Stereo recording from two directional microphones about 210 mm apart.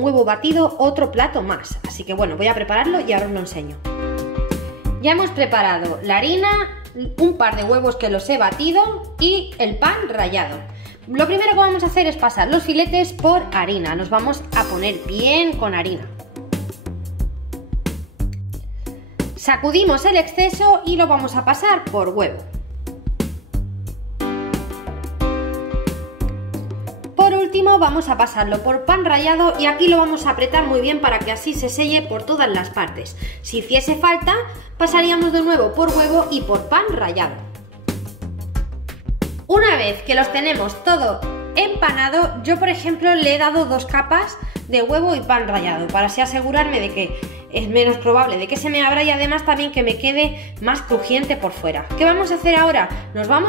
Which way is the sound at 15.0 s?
45° right (ahead or behind).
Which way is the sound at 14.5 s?
Centre (ahead or behind).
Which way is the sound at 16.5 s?
Centre (ahead or behind).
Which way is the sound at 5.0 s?
45° right (ahead or behind).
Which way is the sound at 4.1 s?
Centre (ahead or behind).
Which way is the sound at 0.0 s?
45° right (ahead or behind).